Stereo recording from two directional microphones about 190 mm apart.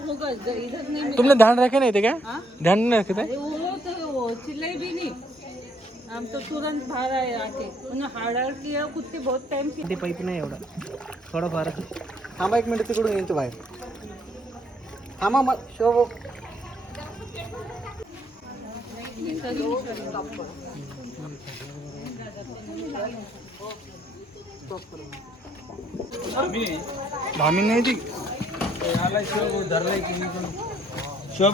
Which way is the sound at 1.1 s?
10° left (ahead or behind).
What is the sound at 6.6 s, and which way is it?
A woman's voice, 25° right (ahead or behind).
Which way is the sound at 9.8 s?
Centre (ahead or behind).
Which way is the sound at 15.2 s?
Centre (ahead or behind).